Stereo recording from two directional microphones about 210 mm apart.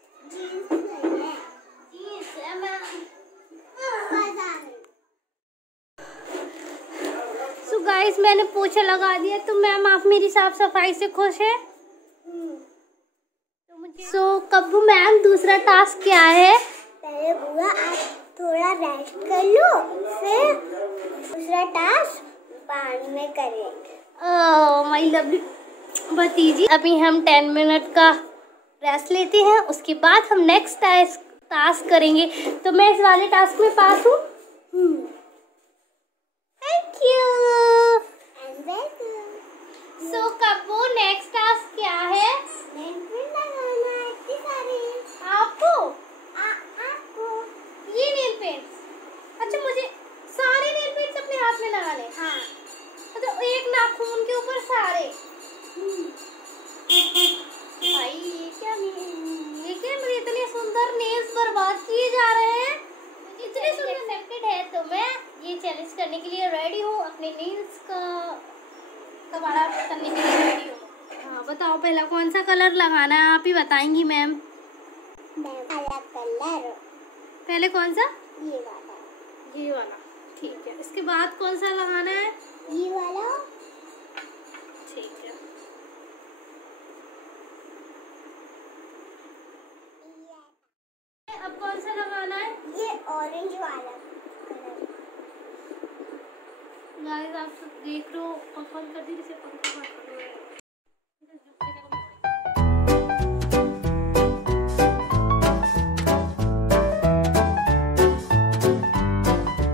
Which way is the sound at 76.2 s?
20° left (ahead or behind).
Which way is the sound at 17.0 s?
10° left (ahead or behind).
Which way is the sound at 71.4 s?
50° left (ahead or behind).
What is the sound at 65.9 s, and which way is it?
A woman's voice, 5° left (ahead or behind).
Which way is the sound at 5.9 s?
Centre (ahead or behind).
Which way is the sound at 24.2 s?
5° right (ahead or behind).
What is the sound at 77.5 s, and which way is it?
A woman's voice, 40° left (ahead or behind).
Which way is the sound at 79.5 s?
60° left (ahead or behind).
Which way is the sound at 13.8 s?
5° right (ahead or behind).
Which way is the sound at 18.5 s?
10° left (ahead or behind).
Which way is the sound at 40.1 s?
Centre (ahead or behind).